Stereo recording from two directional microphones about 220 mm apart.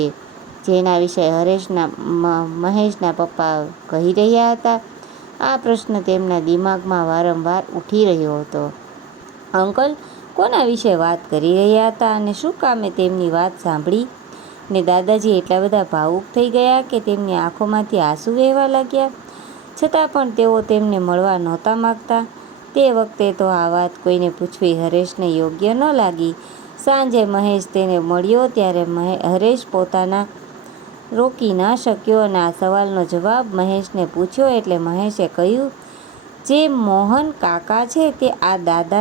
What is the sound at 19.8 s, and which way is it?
A woman's voice, 30° right (ahead or behind).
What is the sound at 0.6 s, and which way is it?
A woman's voice, 30° right (ahead or behind).